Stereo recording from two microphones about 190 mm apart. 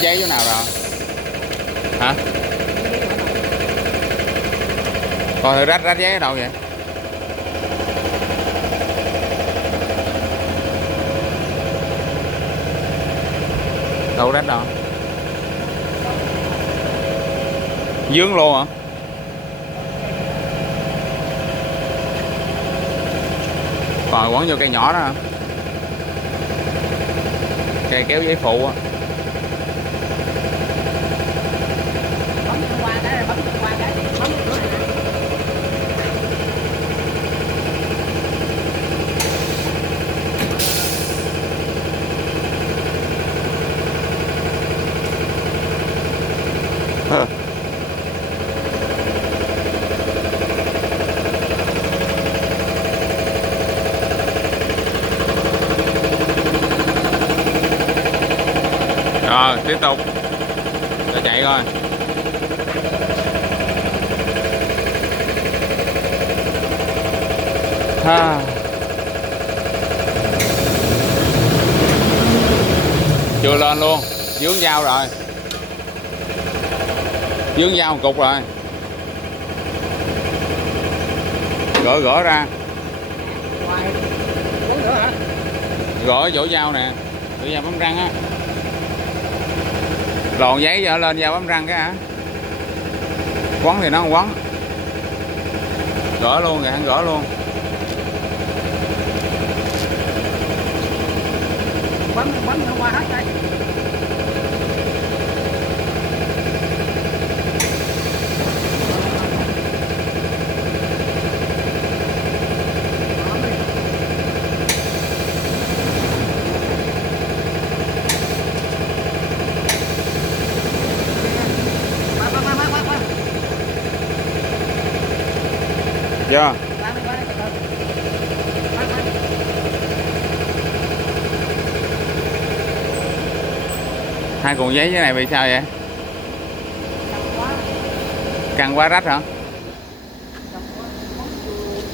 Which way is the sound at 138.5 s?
10° left (ahead or behind).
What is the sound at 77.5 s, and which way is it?
Speech, 25° left (ahead or behind).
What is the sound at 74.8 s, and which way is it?
Speech, 20° left (ahead or behind).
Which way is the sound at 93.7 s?
15° left (ahead or behind).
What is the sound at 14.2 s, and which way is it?
Speech, 20° left (ahead or behind).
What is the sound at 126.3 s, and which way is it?
Speech, 15° left (ahead or behind).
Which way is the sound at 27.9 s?
15° left (ahead or behind).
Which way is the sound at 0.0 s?
25° left (ahead or behind).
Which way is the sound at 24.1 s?
20° left (ahead or behind).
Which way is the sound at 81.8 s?
15° left (ahead or behind).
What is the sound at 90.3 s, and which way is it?
Speech, 10° left (ahead or behind).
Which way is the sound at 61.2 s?
25° left (ahead or behind).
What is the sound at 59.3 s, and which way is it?
Vehicle, 5° left (ahead or behind).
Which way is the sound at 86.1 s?
20° left (ahead or behind).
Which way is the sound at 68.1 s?
10° left (ahead or behind).